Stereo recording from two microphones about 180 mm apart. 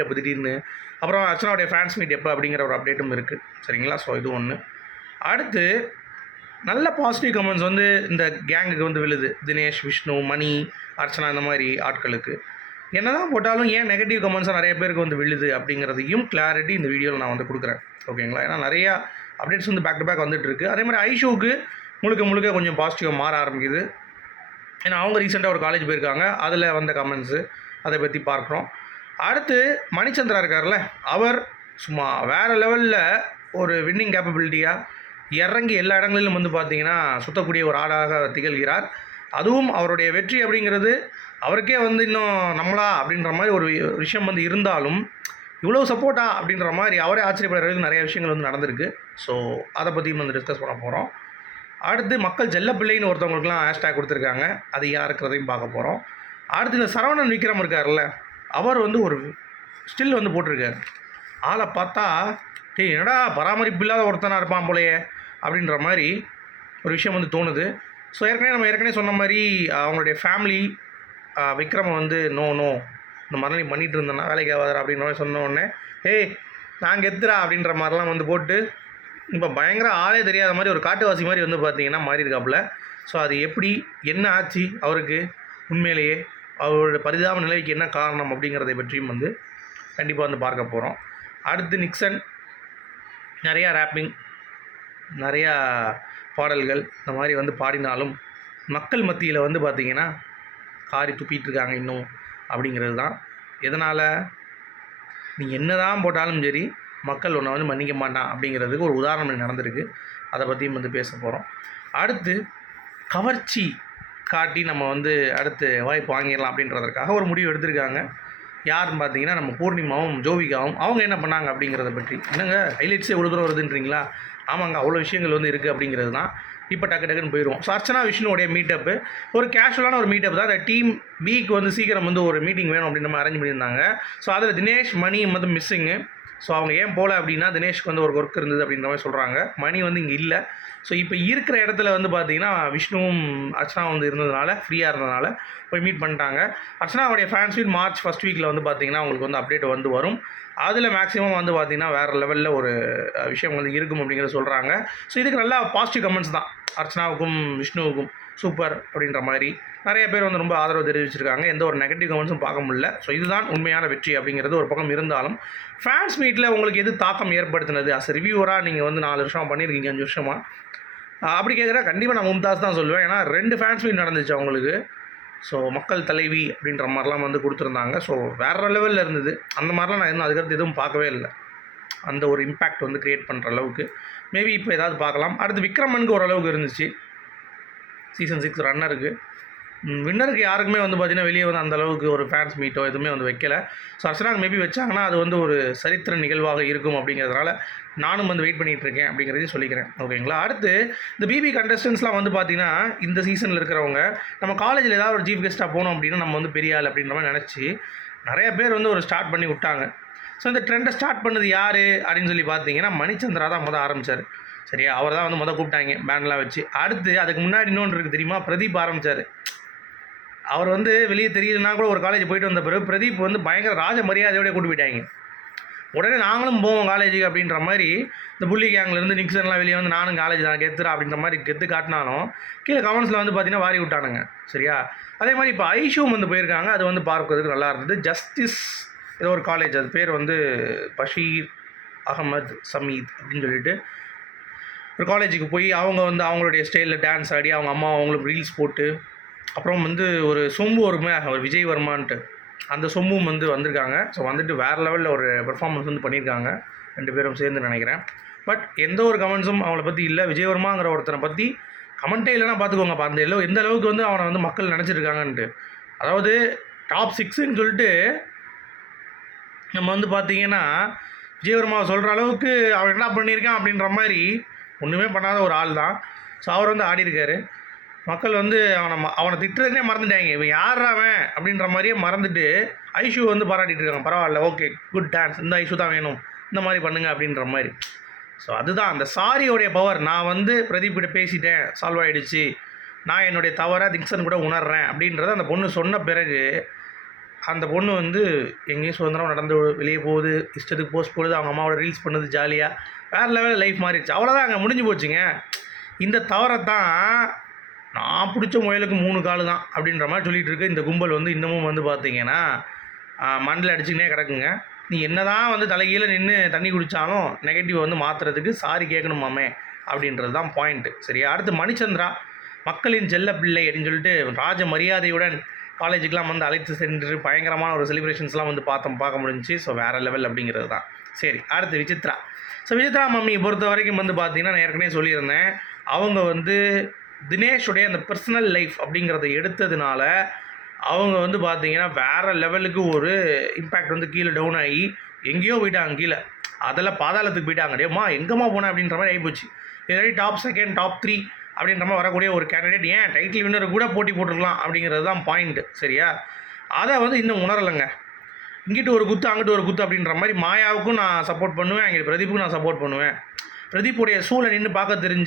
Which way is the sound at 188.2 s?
30° left (ahead or behind).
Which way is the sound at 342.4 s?
30° left (ahead or behind).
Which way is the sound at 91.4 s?
30° left (ahead or behind).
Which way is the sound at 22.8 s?
30° left (ahead or behind).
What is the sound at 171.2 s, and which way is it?
A man's voice, 30° left (ahead or behind).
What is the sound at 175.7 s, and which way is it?
A man's voice, 30° left (ahead or behind).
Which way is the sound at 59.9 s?
30° left (ahead or behind).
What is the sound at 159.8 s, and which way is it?
A man's voice, 30° left (ahead or behind).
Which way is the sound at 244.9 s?
30° left (ahead or behind).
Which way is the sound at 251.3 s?
30° left (ahead or behind).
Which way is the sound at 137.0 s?
30° left (ahead or behind).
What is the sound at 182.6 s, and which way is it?
Speech, 30° left (ahead or behind).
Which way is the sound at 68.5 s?
30° left (ahead or behind).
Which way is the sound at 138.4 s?
30° left (ahead or behind).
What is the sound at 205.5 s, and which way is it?
A man's voice, 30° left (ahead or behind).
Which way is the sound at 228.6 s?
30° left (ahead or behind).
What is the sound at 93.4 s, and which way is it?
Speech, 30° left (ahead or behind).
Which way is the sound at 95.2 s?
30° left (ahead or behind).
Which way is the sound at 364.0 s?
30° left (ahead or behind).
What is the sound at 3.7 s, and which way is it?
A man's voice, 30° left (ahead or behind).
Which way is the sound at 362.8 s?
30° left (ahead or behind).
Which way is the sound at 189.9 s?
30° left (ahead or behind).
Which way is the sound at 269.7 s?
30° left (ahead or behind).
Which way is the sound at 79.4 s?
30° left (ahead or behind).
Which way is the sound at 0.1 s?
35° left (ahead or behind).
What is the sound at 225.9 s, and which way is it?
A man's voice, 30° left (ahead or behind).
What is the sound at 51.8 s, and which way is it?
A man's voice, 30° left (ahead or behind).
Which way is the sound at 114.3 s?
30° left (ahead or behind).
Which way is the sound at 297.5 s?
30° left (ahead or behind).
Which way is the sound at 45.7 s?
30° left (ahead or behind).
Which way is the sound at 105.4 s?
30° left (ahead or behind).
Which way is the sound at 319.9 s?
30° left (ahead or behind).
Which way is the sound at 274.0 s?
30° left (ahead or behind).